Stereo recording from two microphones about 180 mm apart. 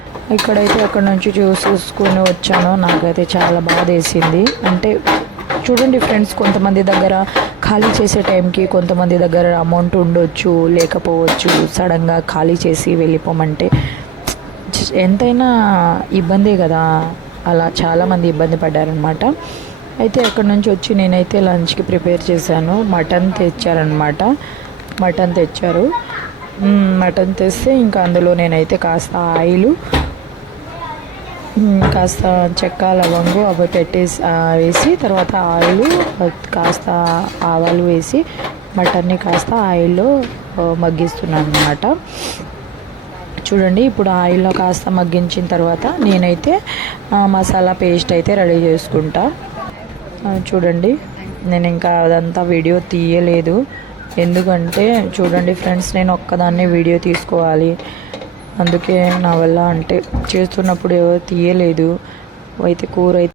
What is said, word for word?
ఇక్కడైతే అక్కడ నుంచి చూసుకొని వచ్చాను. నాకైతే చాలా బాధ వేసింది. అంటే చూడండి ఫ్రెండ్స్, కొంతమంది దగ్గర ఖాళీ చేసే టైంకి కొంతమంది దగ్గర అమౌంట్ ఉండొచ్చు, లేకపోవచ్చు. సడన్గా ఖాళీ చేసి వెళ్ళిపోమంటే ఎంతైనా ఇబ్బందే కదా. అలా చాలామంది ఇబ్బంది పడ్డారనమాట. అయితే అక్కడ నుంచి వచ్చి నేనైతే లంచ్కి ప్రిపేర్ చేశాను. మటన్ తెచ్చారనమాట. మటన్ తెచ్చారు. మటన్ తెస్తే ఇంకా అందులో నేనైతే కాస్త ఆయిలు, కాస్త చెక్క లవంగు అవి పెట్టేసి వేసి తర్వాత ఆయిల్ కాస్త ఆవాలు వేసి మటన్ని కాస్త ఆయిల్లో మగ్గిస్తున్నాను అన్నమాట. చూడండి, ఇప్పుడు ఆయిల్లో కాస్త మగ్గించిన తర్వాత నేనైతే మసాలా పేస్ట్ అయితే రెడీ చేసుకుంటా. చూడండి, నేను ఇంకా అదంతా వీడియో తీయలేదు. ఎందుకంటే చూడండి ఫ్రెండ్స్, నేను ఒక్కదాన్నే వీడియో తీసుకోవాలి. అందుకే నా వల్ల అంటే చేస్తున్నప్పుడు ఎవరు తీయలేదు. అయితే కూర అయితే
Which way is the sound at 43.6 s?
55° right (ahead or behind).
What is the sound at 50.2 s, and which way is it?
Speech, 45° right (ahead or behind).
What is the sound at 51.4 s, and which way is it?
Speech, 55° right (ahead or behind).